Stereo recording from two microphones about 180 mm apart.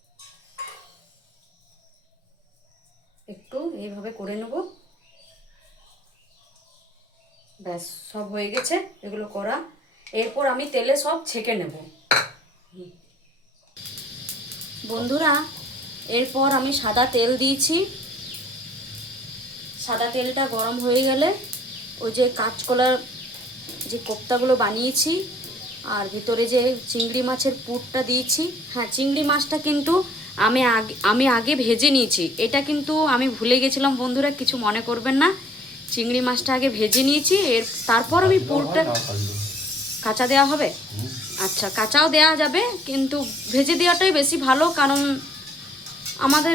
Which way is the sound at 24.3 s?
20° right (ahead or behind).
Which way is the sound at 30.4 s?
Centre (ahead or behind).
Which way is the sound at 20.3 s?
25° right (ahead or behind).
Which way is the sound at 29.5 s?
10° right (ahead or behind).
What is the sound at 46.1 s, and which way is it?
A woman's voice, 5° left (ahead or behind).